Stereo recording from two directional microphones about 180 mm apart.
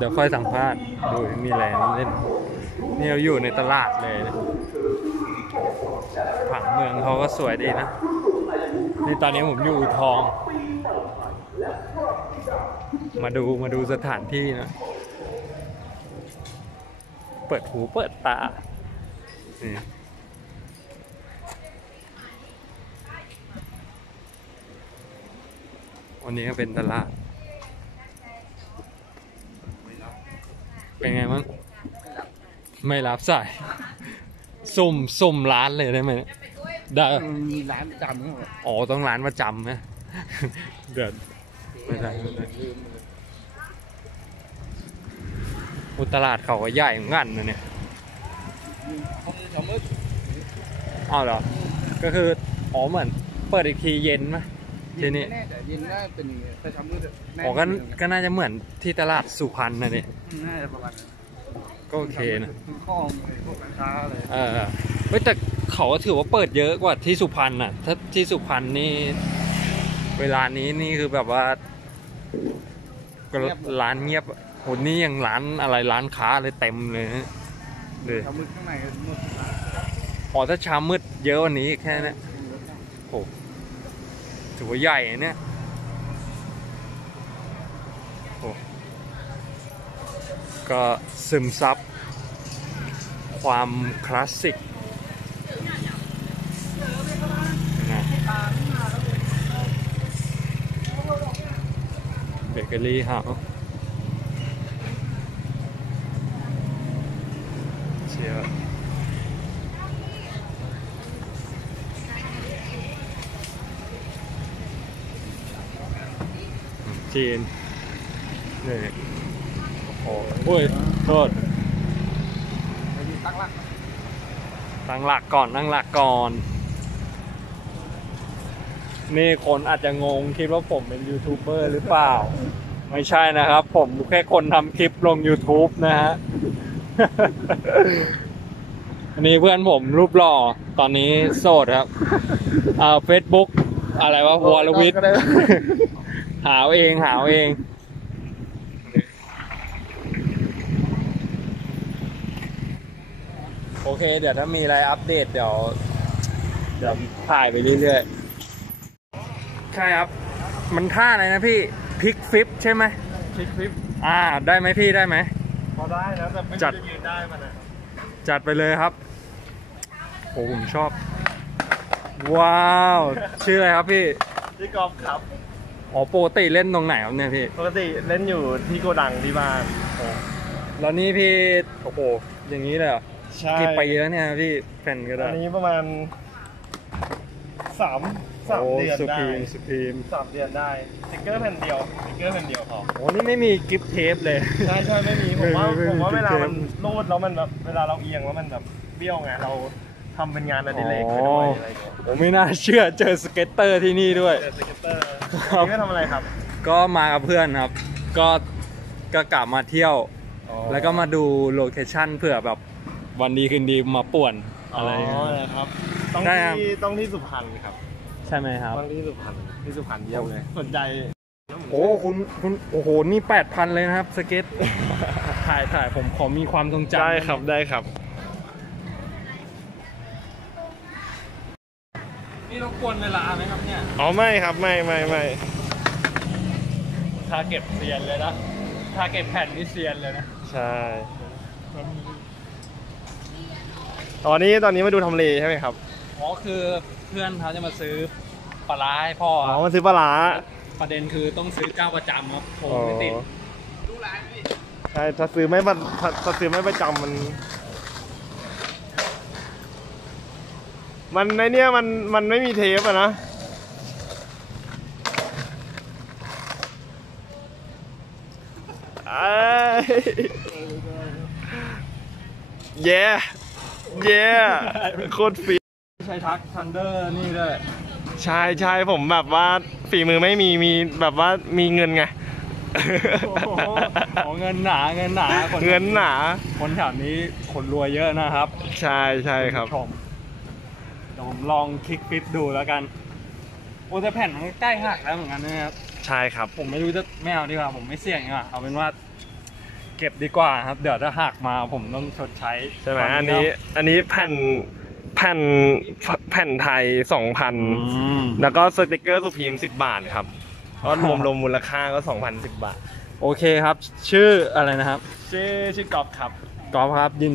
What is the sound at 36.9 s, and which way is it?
Speech, 40° right (ahead or behind).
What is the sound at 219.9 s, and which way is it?
Speech, 25° right (ahead or behind).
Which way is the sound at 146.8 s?
20° right (ahead or behind).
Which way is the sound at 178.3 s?
10° right (ahead or behind).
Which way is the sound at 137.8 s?
30° right (ahead or behind).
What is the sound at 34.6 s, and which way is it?
Speech, 30° right (ahead or behind).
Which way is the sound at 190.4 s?
25° right (ahead or behind).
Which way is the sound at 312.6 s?
30° right (ahead or behind).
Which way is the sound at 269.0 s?
10° right (ahead or behind).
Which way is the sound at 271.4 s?
5° right (ahead or behind).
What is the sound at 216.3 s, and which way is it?
Speech, 15° right (ahead or behind).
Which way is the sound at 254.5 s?
15° left (ahead or behind).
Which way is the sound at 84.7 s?
10° right (ahead or behind).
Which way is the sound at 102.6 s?
25° right (ahead or behind).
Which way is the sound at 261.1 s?
Centre (ahead or behind).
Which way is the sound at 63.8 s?
40° right (ahead or behind).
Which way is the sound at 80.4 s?
5° right (ahead or behind).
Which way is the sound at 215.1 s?
25° left (ahead or behind).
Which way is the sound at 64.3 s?
25° right (ahead or behind).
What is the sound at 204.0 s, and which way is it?
Speech, centre (ahead or behind).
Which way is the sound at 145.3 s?
25° right (ahead or behind).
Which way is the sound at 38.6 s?
20° right (ahead or behind).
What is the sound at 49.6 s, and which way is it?
Speech, 60° right (ahead or behind).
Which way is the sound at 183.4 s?
30° right (ahead or behind).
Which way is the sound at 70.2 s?
10° right (ahead or behind).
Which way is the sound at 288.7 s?
5° right (ahead or behind).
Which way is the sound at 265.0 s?
5° right (ahead or behind).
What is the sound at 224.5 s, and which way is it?
A man's voice, 40° right (ahead or behind).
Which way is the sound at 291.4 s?
Centre (ahead or behind).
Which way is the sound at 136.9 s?
10° right (ahead or behind).